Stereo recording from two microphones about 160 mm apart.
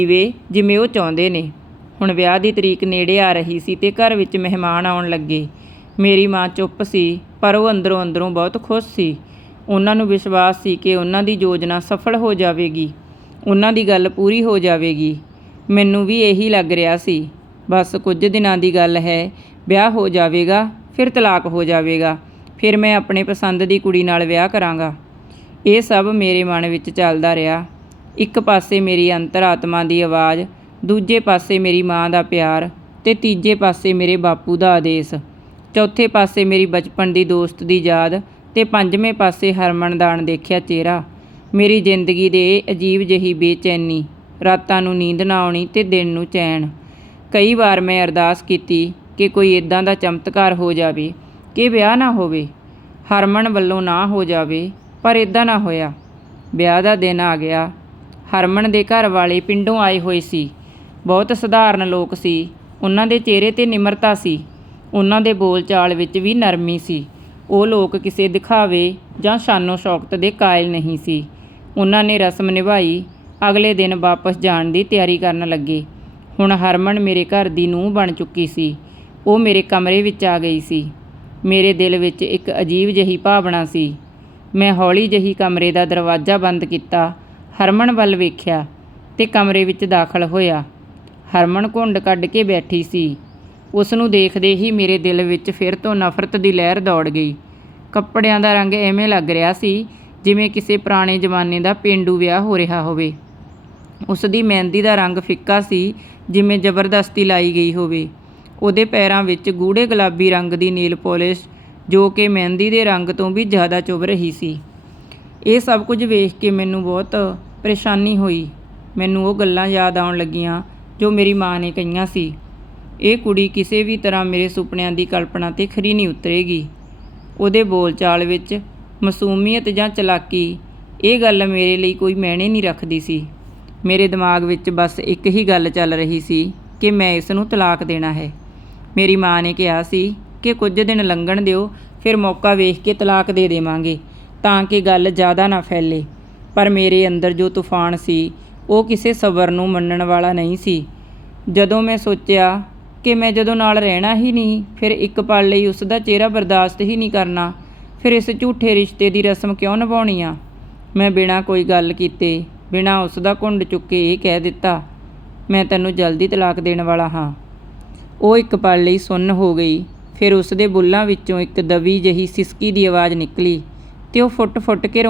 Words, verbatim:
ਵੇ ਜਿਵੇਂ ਉਹ ਚਾਹੁੰਦੇ ਨੇ। ਹੁਣ ਵਿਆਹ ਦੀ ਤਰੀਕ ਨੇੜੇ ਆ ਰਹੀ ਸੀ ਤੇ ਘਰ ਵਿੱਚ ਮਹਿਮਾਨ ਆਉਣ ਲੱਗੇ। ਮੇਰੀ ਮਾਂ ਚੁੱਪ ਸੀ, ਪਰ ਉਹ ਅੰਦਰੋਂ ਅੰਦਰੋਂ ਬਹੁਤ ਖੁਸ਼ ਸੀ। ਉਹਨਾਂ ਨੂੰ ਵਿਸ਼ਵਾਸ ਸੀ ਕਿ ਉਹਨਾਂ ਦੀ ਯੋਜਨਾ ਸਫਲ ਹੋ ਜਾਵੇਗੀ, ਉਹਨਾਂ ਦੀ ਗੱਲ ਪੂਰੀ ਹੋ ਜਾਵੇਗੀ। ਮੈਨੂੰ ਵੀ ਇਹੀ ਲੱਗ ਰਿਹਾ ਸੀ। ਬਸ ਕੁਝ ਦਿਨਾਂ ਦੀ ਗੱਲ ਹੈ, ਵਿਆਹ ਹੋ ਜਾਵੇਗਾ, ਫਿਰ ਤਲਾਕ ਹੋ ਜਾਵੇਗਾ, ਫਿਰ ਮੈਂ ਆਪਣੇ ਪਸੰਦ ਦੀ ਕੁੜੀ ਨਾਲ ਵਿਆਹ ਕਰਾਂਗਾ। ਇਹ ਸਭ ਮੇਰੇ ਮਨ ਵਿੱਚ ਚੱਲਦਾ ਰਿਹਾ। ਇੱਕ ਪਾਸੇ ਮੇਰੀ ਅੰਤਰ-ਆਤਮਾ ਦੀ ਆਵਾਜ਼, ਦੂਜੇ ਪਾਸੇ ਮੇਰੀ ਮਾਂ ਦਾ ਪਿਆਰ ਤੇ ਤੀਜੇ ਪਾਸੇ ਮੇਰੇ ਬਾਪੂ ਦਾ ਆਦੇਸ਼, ਚੌਥੇ ਪਾਸੇ ਮੇਰੀ ਬਚਪਨ ਦੀ ਦੋਸਤ ਦੀ ਯਾਦ ਤੇ ਪੰਜਵੇਂ ਪਾਸੇ ਹਰਮਨ ਦਾ ਅਣਦੇਖਿਆ ਚਿਹਰਾ। ਮੇਰੀ ਜ਼ਿੰਦਗੀ ਦੇ ਅਜੀਬ ਜਿਹੀ ਬੇਚੈਨੀ, ਰਾਤਾਂ ਨੂੰ ਨੀਂਦ ਨਾ ਆਉਣੀ ਤੇ ਦਿਨ ਨੂੰ ਚੈਨ। ਕਈ ਵਾਰ ਮੈਂ ਅਰਦਾਸ ਕੀਤੀ ਕਿ ਕੋਈ ਇੱਦਾਂ ਦਾ ਚਮਤਕਾਰ ਹੋ ਜਾਵੇ ਕਿ ਵਿਆਹ ਨਾ ਹੋਵੇ, ਹਰਮਨ ਵੱਲੋਂ ਨਾ ਹੋ ਜਾਵੇ, ਪਰ ਇੱਦਾਂ ਨਾ ਹੋਇਆ। ਵਿਆਹ ਦਾ ਦਿਨ ਆ ਗਿਆ। ਹਰਮਨ ਦੇ ਘਰ ਵਾਲੇ ਪਿੰਡੋਂ ਆਏ ਹੋਏ ਸੀ। ਬਹੁਤ ਸਧਾਰਨ ਲੋਕ ਸੀ। ਉਹਨਾਂ ਦੇ ਚਿਹਰੇ 'ਤੇ ਨਿਮਰਤਾ ਸੀ, ਉਹਨਾਂ ਦੇ ਬੋਲ ਚਾਲ ਵਿੱਚ ਵੀ ਨਰਮੀ ਸੀ। ਉਹ ਲੋਕ ਕਿਸੇ ਦਿਖਾਵੇ ਜਾਂ ਸ਼ਾਨੋ ਸ਼ੌਕਤ ਦੇ ਕਾਇਲ ਨਹੀਂ ਸੀ। ਉਹਨਾਂ ਨੇ ਰਸਮ ਨਿਭਾਈ। ਅਗਲੇ ਦਿਨ ਵਾਪਸ ਜਾਣ ਦੀ ਤਿਆਰੀ ਕਰਨ ਲੱਗੇ। ਹੁਣ ਹਰਮਨ ਮੇਰੇ ਘਰ ਦੀ ਨੂੰਹ ਬਣ ਚੁੱਕੀ ਸੀ। ਉਹ ਮੇਰੇ ਕਮਰੇ ਵਿੱਚ ਆ ਗਈ ਸੀ। ਮੇਰੇ ਦਿਲ ਵਿੱਚ ਇੱਕ ਅਜੀਬ ਜਿਹੀ ਭਾਵਨਾ ਸੀ। ਮੈਂ ਹੌਲੀ ਜਿਹੀ ਕਮਰੇ ਦਾ ਦਰਵਾਜ਼ਾ ਬੰਦ ਕੀਤਾ, ਹਰਮਨ ਵੱਲ ਵੇਖਿਆ ਤੇ ਕਮਰੇ ਵਿੱਚ ਦਾਖਲ ਹੋਇਆ। ਹਰਮਨ ਘੁੰਡ ਕੱਢ ਕੇ ਬੈਠੀ ਸੀ। ਉਸ ਨੂੰ ਦੇਖਦੇ ਹੀ ਮੇਰੇ ਦਿਲ ਵਿੱਚ ਫਿਰ ਤੋਂ ਨਫ਼ਰਤ ਦੀ ਲਹਿਰ ਦੌੜ ਗਈ। ਕੱਪੜਿਆਂ ਦਾ ਰੰਗ ਐਵੇਂ ਲੱਗ ਰਿਹਾ ਸੀ ਜਿਵੇਂ ਕਿਸੇ ਪੁਰਾਣੇ ਜ਼ਮਾਨੇ ਦਾ ਪੇਂਡੂ ਵਿਆਹ ਹੋ ਰਿਹਾ ਹੋਵੇ। ਉਸ ਦੀ ਮਹਿੰਦੀ ਦਾ ਰੰਗ ਫਿੱਕਾ ਸੀ, ਜਿਵੇਂ ਜ਼ਬਰਦਸਤੀ ਲਾਈ ਗਈ ਹੋਵੇ। ਉਹਦੇ ਪੈਰਾਂ ਵਿੱਚ ਗੂੜ੍ਹੇ ਗੁਲਾਬੀ ਰੰਗ ਦੀ ਨੇਲ ਪੋਲਿਸ਼, ਜੋ ਕਿ ਮਹਿੰਦੀ ਦੇ ਰੰਗ ਤੋਂ ਵੀ ਜ਼ਿਆਦਾ ਚੁਭ ਰਹੀ ਸੀ। ਇਹ ਸਭ ਕੁਝ ਵੇਖ ਕੇ ਮੈਨੂੰ ਬਹੁਤ ਪਰੇਸ਼ਾਨੀ ਹੋਈ। ਮੈਨੂੰ ਉਹ ਗੱਲਾਂ ਯਾਦ ਆਉਣ ਲੱਗੀਆਂ ਜੋ ਮੇਰੀ ਮਾਂ ਨੇ ਕਹੀਆਂ ਸੀ। ਇਹ ਕੁੜੀ ਕਿਸੇ ਵੀ ਤਰ੍ਹਾਂ ਮੇਰੇ ਸੁਪਨਿਆਂ ਦੀ ਕਲਪਨਾ 'ਤੇ ਖਰੀ ਨਹੀਂ ਉਤਰੇਗੀ। ਉਹਦੇ ਬੋਲ ਚਾਲ ਵਿੱਚ ਮਾਸੂਮੀਅਤ ਜਾਂ ਚਲਾਕੀ, ਇਹ ਗੱਲ ਮੇਰੇ ਲਈ ਕੋਈ ਮਾਇਨੇ ਨਹੀਂ ਰੱਖਦੀ ਸੀ। ਮੇਰੇ ਦਿਮਾਗ ਵਿੱਚ ਬਸ ਇੱਕ ਹੀ ਗੱਲ ਚੱਲ ਰਹੀ ਸੀ ਕਿ ਮੈਂ ਇਸ ਨੂੰ ਤਲਾਕ ਦੇਣਾ ਹੈ। ਮੇਰੀ ਮਾਂ ਨੇ ਕਿਹਾ ਸੀ ਕਿ ਕੁਝ ਦਿਨ ਲੰਘਣ ਦਿਓ, ਫਿਰ ਮੌਕਾ ਵੇਖ ਕੇ ਤਲਾਕ ਦੇ ਦੇਵਾਂਗੇ ਤਾਂ ਕਿ ਗੱਲ ਜ਼ਿਆਦਾ ਨਾ ਫੈਲੇ। ਪਰ ਮੇਰੇ ਅੰਦਰ ਜੋ ਤੂਫਾਨ ਸੀ, ਉਹ ਕਿਸੇ ਸਬਰ ਨੂੰ ਮੰਨਣ ਵਾਲਾ ਨਹੀਂ ਸੀ। ਜਦੋਂ ਮੈਂ ਸੋਚਿਆ ਕਿ ਮੈਂ ਜਦੋਂ ਨਾਲ ਰਹਿਣਾ ਹੀ ਨਹੀਂ, ਫਿਰ ਇੱਕ ਪਲ ਲਈ ਉਸ ਦਾ ਚਿਹਰਾ ਬਰਦਾਸ਼ਤ ਹੀ ਨਹੀਂ ਕਰਨਾ, ਫਿਰ ਇਸ ਝੂਠੇ ਰਿਸ਼ਤੇ ਦੀ ਰਸਮ ਕਿਉਂ ਨਿਭਾਉਣੀ ਆ। ਮੈਂ ਬਿਨਾਂ ਕੋਈ ਗੱਲ ਕੀਤੇ, ਬਿਨਾਂ ਉਸ ਦਾ ਘੁੰਡ ਚੁੱਕੇ ਇਹ ਕਹਿ ਦਿੱਤਾ, ਮੈਂ ਤੈਨੂੰ ਜਲਦੀ ਤਲਾਕ ਦੇਣ ਵਾਲਾ ਹਾਂ। ਉਹ ਇੱਕ ਪਲ ਲਈ ਸੁੰਨ ਹੋ ਗਈ। ਫਿਰ ਉਸ ਦੇ ਬੁੱਲ੍ਹਾਂ ਵਿੱਚੋਂ ਇੱਕ ਦਬੀ ਜਿਹੀ ਸਿਸਕੀ ਦੀ ਆਵਾਜ਼ ਨਿਕਲੀ ਤੇ ਉਹ ਫੁੱਟ ਫੁੱਟ ਕੇ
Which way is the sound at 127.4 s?
15° right (ahead or behind).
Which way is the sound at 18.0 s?
15° right (ahead or behind).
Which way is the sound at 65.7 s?
15° right (ahead or behind).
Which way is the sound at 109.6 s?
15° right (ahead or behind).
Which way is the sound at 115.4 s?
15° right (ahead or behind).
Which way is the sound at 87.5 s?
15° right (ahead or behind).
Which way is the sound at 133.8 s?
15° right (ahead or behind).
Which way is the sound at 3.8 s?
15° right (ahead or behind).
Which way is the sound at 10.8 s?
10° right (ahead or behind).